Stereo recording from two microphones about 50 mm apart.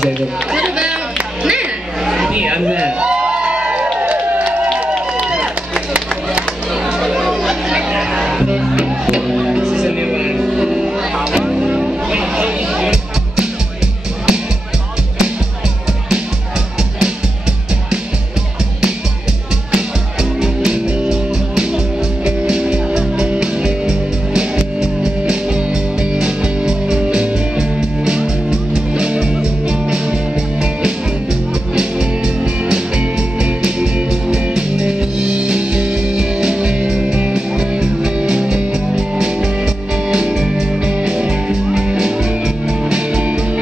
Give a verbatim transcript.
What about Matt? Me, I'm Matt. This is a new one.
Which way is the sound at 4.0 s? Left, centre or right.
Right.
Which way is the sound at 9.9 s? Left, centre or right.
Centre.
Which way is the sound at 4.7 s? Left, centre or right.
Right.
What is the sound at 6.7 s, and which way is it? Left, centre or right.
Chatter, centre.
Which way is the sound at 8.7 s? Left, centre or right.
Centre.